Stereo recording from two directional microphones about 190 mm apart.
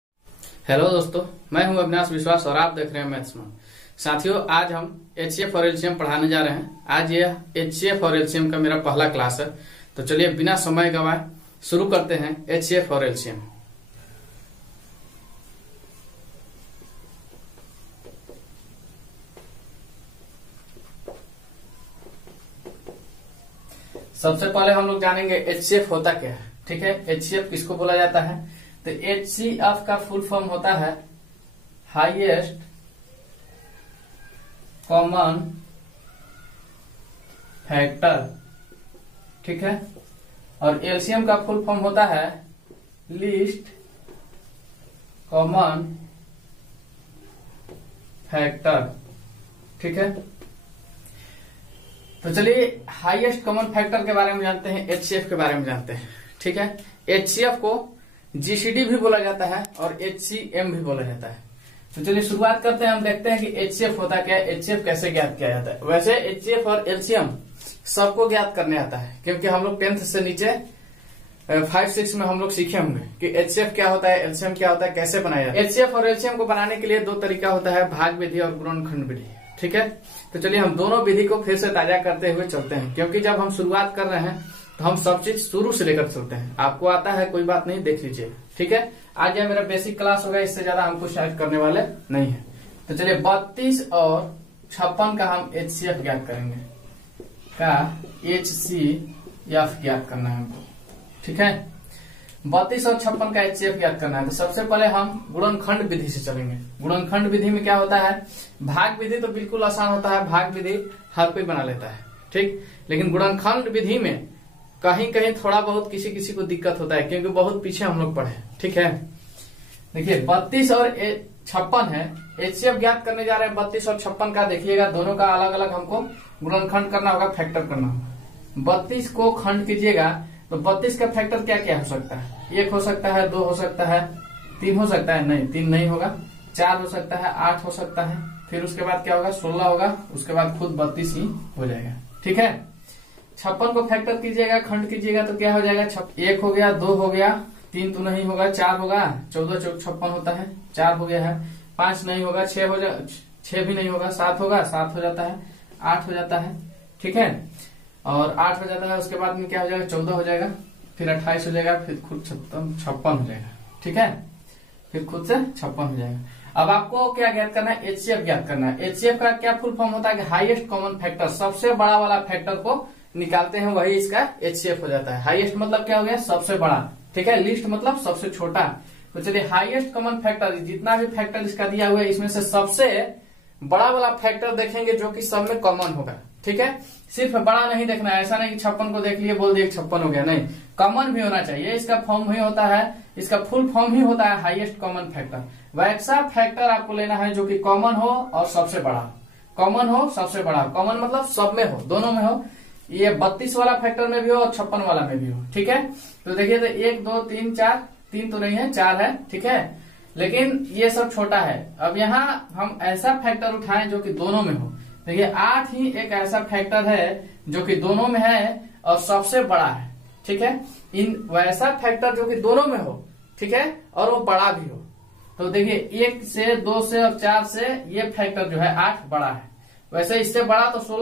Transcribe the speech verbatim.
Hello दोस्तों, मैं हूं अविनाश विश्वास और आप देख रहे हैं मैथ्स में। साथियों, आज हम एच सी एफ और एल सी एम पढ़ाने जा रहे हैं। आज यह एच सी एफ और एल सी एम का मेरा पहला क्लास है, तो चलिए बिना समय गवाए शुरू करते हैं एच सी एफ और एल सी एम। सबसे पहले हम लोग जानेंगे एच सी एफ होता क्या है। ठीक है, एच सी एफ किसको बोला जाता है? तो एच सी एफ का फुल फॉर्म होता है हाईएस्ट कॉमन फैक्टर। ठीक है, और एल सी एम का फुल फॉर्म होता है लीस्ट कॉमन फैक्टर। ठीक है, तो चलिए हाईएस्ट कॉमन फैक्टर के बारे में जानते हैं, एच सी एफ के बारे में जानते हैं। ठीक है, एच सी एफ को जी सी डी भी बोला जाता है और एच सी एम भी बोला जाता है। तो चलिए शुरुआत करते हैं। हम देखते हैं कि एच सी एफ होता क्या है, एच सी एफ कैसे ज्ञात किया जाता है। वैसे एच सी एफ और एल सी एम सबको ज्ञात करने आता है, क्योंकि हम लोग टेंथ से नीचे फाइव सिक्स में हम लोग सीखे होंगे कि एच सी एफ क्या होता है, एल सी एम क्या होता है, कैसे बनाया जाता है। एच सी एफ और एल सी एम को बनाने के लिए दो तरीका होता है, भाग विधि और गुणनखंड विधि। ठीक है, तो चलिए हम दोनों विधि को फिर से ताजा करते हुए चलते हैं, क्योंकि जब हम शुरुआत कर रहे हैं तो हम सब चीज शुरू से लेकर चलते हैं। आपको आता है कोई बात नहीं, देख लीजिए। ठीक है, आज यह मेरा बेसिक क्लास होगा, इससे ज्यादा हम कुछ शायद करने वाले नहीं है। तो चलिए बत्तीस और छप्पन का हम एच सी एफ ज्ञात करेंगे, का एच सी एफ ज्ञात करना है हमको। ठीक है, बत्तीस और छप्पन का एच सी एफ ज्ञात करना है। तो सबसे पहले हम गुणनखंड विधि से चलेंगे। गुणनखंड विधि में क्या होता है? भाग विधि तो बिल्कुल आसान होता है, भाग विधि हर कोई बना लेता है। ठीक, लेकिन गुणनखंड विधि में कहीं कहीं थोड़ा बहुत किसी किसी को दिक्कत होता है, क्योंकि बहुत पीछे हम लोग पढ़े। ठीक है, देखिए बत्तीस और छप्पन है, एच सी एफ ज्ञात करने जा रहे हैं बत्तीस और छप्पन का। देखिएगा दोनों का अलग अलग हमको गुणनखंड करना होगा, फैक्टर करना होगा। बत्तीस को खंड कीजिएगा तो बत्तीस का फैक्टर क्या क्या हो सकता है? एक हो सकता है, दो हो सकता है, तीन हो सकता है, नहीं तीन नहीं होगा, चार हो सकता है, आठ हो सकता है, फिर उसके बाद क्या होगा? सोलह होगा, उसके बाद खुद बत्तीस ही हो जाएगा। ठीक है, छप्पन को फैक्टर कीजिएगा, खंड कीजिएगा तो क्या हो जाएगा? एक हो गया, दो हो गया, तीन तो नहीं होगा, चार होगा, चौदह चौक छप्पन होता है, चार हो गया है, पांच नहीं होगा, छह हो जा छह भी नहीं होगा, सात होगा, सात हो जाता है, आठ हो जाता है। ठीक है, और आठ हो जाता है, उसके बाद में क्या हो जाएगा? चौदह हो जाएगा, फिर अट्ठाईस हो जाएगा, फिर खुद छप्पन हो जाएगा। ठीक है, फिर खुद से छप्पन हो जाएगा। अब आपको क्या ज्ञात करना है? एच सी एफ ज्ञात करना है। एच सी एफ का क्या फुल फॉर्म होता है कि हाईएस्ट कॉमन फैक्टर, सबसे बड़ा वाला फैक्टर को निकालते हैं, वही इसका एच सी एफ हो जाता है। हाईएस्ट मतलब क्या हो गया? सबसे बड़ा। ठीक है, लिस्ट मतलब सबसे छोटा। तो चलिए हाईएस्ट कॉमन फैक्टर, जितना भी फैक्टर इसका दिया हुआ है, इसमें से सबसे बड़ा वाला फैक्टर देखेंगे जो कि सब में कॉमन होगा। ठीक है, सिर्फ बड़ा नहीं देखना है, ऐसा नहीं कि छप्पन को देख लिए बोल दिए छप्पन हो गया, नहीं, कॉमन भी होना चाहिए। इसका फॉर्म ही होता है, इसका फुल फॉर्म ही होता है हाईएस्ट कॉमन फैक्टर। वैसा फैक्टर आपको लेना है जो कि कॉमन हो और सबसे बड़ा। कॉमन हो, सबसे बड़ा। कॉमन मतलब सब में हो, दोनों में हो, ये बत्तीस वाला फैक्टर में भी हो और छप्पन वाला में भी हो। ठीक है, तो देखिए तो एक दो तीन चार, तीन तो नहीं है, चार है। ठीक है, लेकिन ये सब छोटा है। अब यहाँ हम ऐसा फैक्टर उठाएं जो कि दोनों में हो। देखिए आठ ही एक ऐसा फैक्टर है जो कि दोनों में है और सबसे बड़ा है। ठीक है, इन वैसा फैक्टर जो कि दोनों में हो, ठीक है, और वो बड़ा भी हो। तो देखिए एक से, दो से और चार से ये फैक्टर जो है आठ बड़ा है। वैसे इससे बड़ा तो सोलह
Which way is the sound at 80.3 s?
10° right (ahead or behind).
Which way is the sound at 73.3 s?
10° right (ahead or behind).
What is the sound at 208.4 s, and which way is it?
Speech, 15° right (ahead or behind).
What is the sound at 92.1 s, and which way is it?
Speech, 10° right (ahead or behind).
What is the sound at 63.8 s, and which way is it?
Speech, 15° right (ahead or behind).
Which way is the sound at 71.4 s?
10° right (ahead or behind).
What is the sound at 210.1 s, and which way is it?
Speech, 10° right (ahead or behind).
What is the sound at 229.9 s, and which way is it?
Speech, 10° right (ahead or behind).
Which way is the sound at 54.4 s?
5° right (ahead or behind).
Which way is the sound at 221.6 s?
15° right (ahead or behind).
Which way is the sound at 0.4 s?
Centre (ahead or behind).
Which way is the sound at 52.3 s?
15° right (ahead or behind).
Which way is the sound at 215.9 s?
10° right (ahead or behind).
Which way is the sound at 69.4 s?
15° right (ahead or behind).